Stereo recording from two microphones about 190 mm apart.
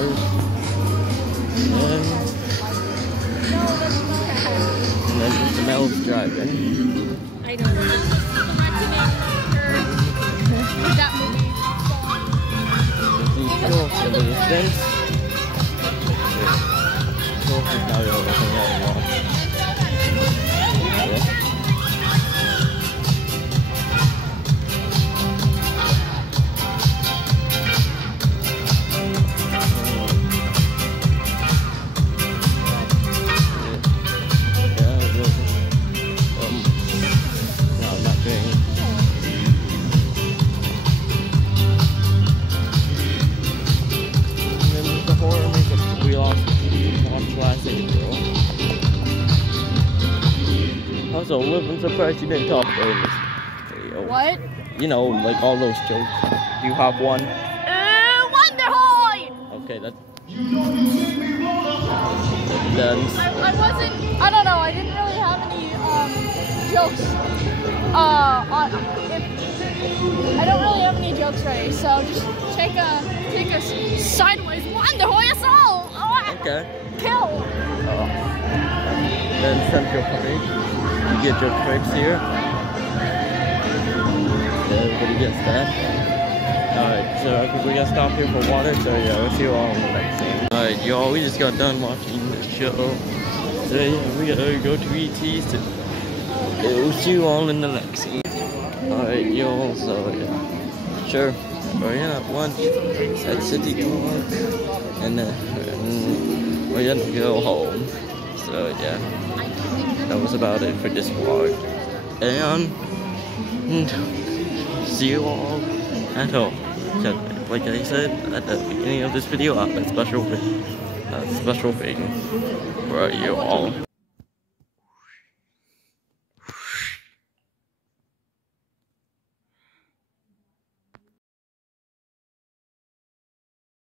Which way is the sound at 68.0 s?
5° left (ahead or behind).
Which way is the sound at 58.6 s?
10° right (ahead or behind).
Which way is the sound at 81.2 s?
20° left (ahead or behind).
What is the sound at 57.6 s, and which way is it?
Music, 10° left (ahead or behind).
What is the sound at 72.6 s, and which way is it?
Speech, 50° right (ahead or behind).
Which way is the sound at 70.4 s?
20° right (ahead or behind).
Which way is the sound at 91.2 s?
15° left (ahead or behind).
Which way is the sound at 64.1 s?
15° right (ahead or behind).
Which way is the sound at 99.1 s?
25° left (ahead or behind).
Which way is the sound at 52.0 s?
15° left (ahead or behind).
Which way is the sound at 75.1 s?
60° right (ahead or behind).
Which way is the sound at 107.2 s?
5° left (ahead or behind).